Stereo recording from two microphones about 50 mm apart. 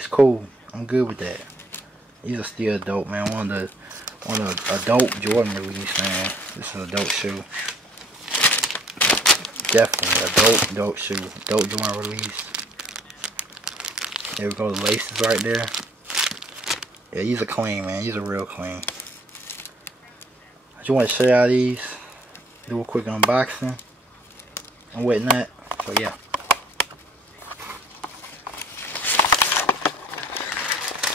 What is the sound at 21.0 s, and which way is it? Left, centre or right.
Speech, right.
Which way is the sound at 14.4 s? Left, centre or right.
Right.